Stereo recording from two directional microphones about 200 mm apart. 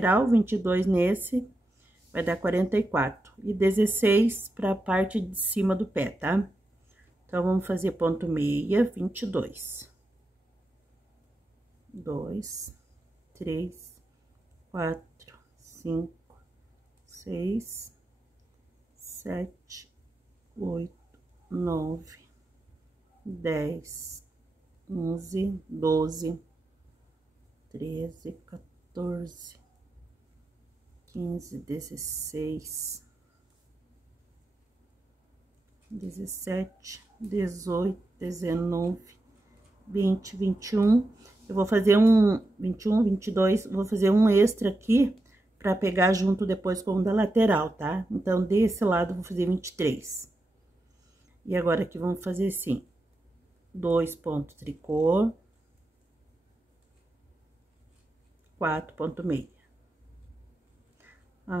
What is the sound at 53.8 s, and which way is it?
Speech, 10° right (ahead or behind).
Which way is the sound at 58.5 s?
10° right (ahead or behind).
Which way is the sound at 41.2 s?
15° right (ahead or behind).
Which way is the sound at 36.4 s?
15° right (ahead or behind).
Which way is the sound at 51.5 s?
10° right (ahead or behind).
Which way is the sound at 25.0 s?
15° right (ahead or behind).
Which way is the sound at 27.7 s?
20° right (ahead or behind).